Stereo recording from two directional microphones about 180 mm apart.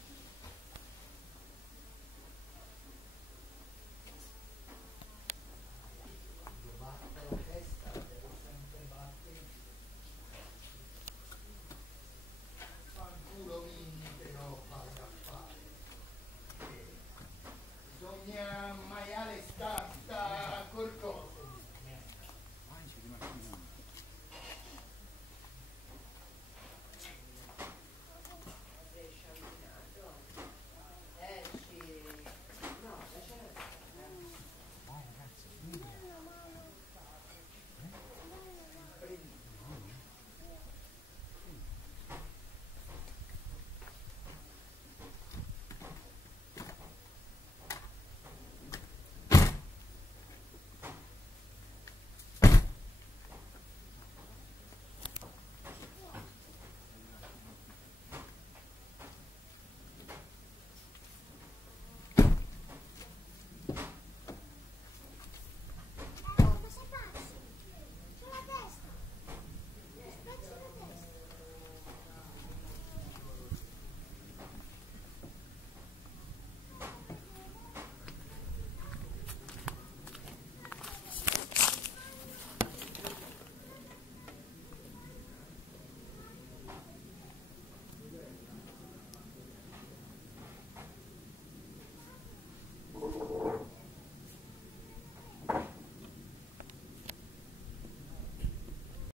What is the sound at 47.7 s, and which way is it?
Tick-tock, 15° left (ahead or behind).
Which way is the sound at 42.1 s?
10° right (ahead or behind).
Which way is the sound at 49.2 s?
15° left (ahead or behind).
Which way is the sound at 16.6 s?
10° right (ahead or behind).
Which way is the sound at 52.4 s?
15° left (ahead or behind).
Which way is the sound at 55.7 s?
10° right (ahead or behind).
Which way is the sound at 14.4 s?
5° left (ahead or behind).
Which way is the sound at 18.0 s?
5° left (ahead or behind).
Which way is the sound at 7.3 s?
10° left (ahead or behind).